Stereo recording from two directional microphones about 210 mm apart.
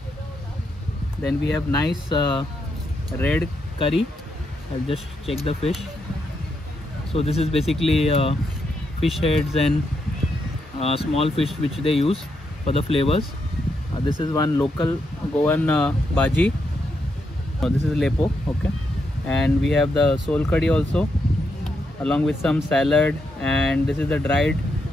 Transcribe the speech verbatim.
Then we have nice uh, red curry. I'll just check the fish. So this is basically uh, fish heads and uh, small fish which they use for the flavors. Uh, this is one local Goan uh, bhaji. Uh, this is lepo, okay. And we have the sol curry also, along with some salad, and this is the dried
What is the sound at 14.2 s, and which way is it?
Speech, 15° left (ahead or behind).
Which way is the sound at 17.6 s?
Centre (ahead or behind).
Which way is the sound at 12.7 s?
30° left (ahead or behind).